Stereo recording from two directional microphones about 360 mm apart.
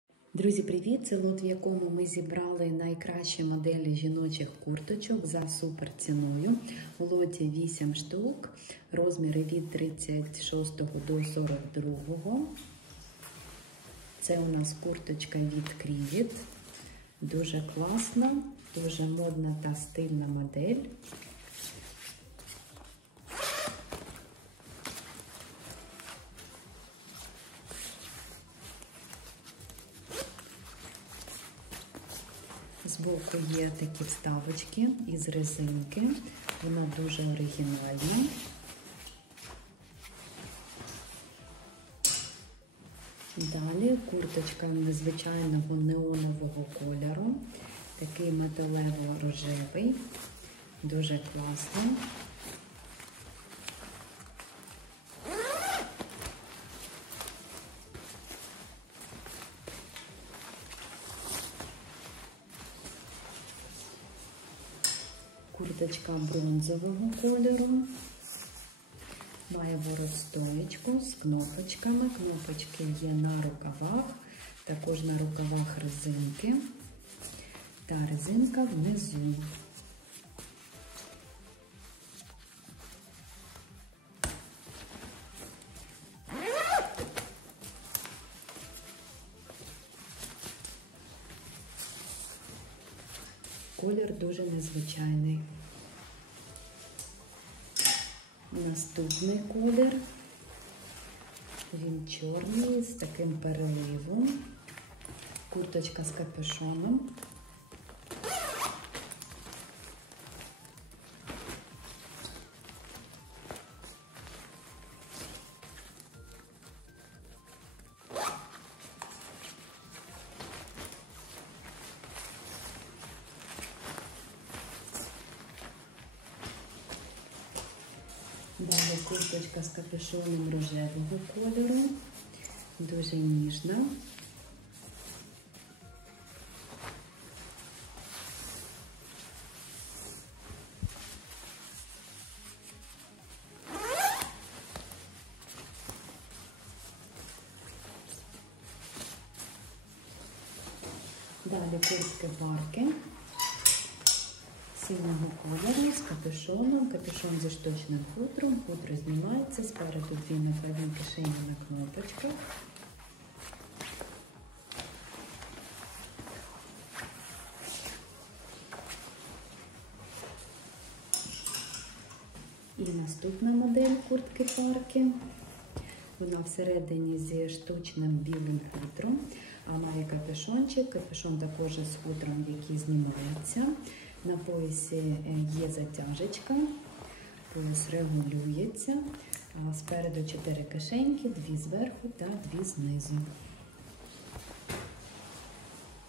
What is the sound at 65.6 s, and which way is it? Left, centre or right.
Speech, right.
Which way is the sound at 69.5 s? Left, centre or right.
Right.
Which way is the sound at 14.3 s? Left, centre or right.
Right.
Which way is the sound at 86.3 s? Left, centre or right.
Centre.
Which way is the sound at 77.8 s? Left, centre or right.
Right.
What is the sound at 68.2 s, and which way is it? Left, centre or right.
Music, centre.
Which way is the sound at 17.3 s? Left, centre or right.
Right.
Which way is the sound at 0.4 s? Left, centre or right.
Centre.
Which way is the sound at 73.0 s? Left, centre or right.
Right.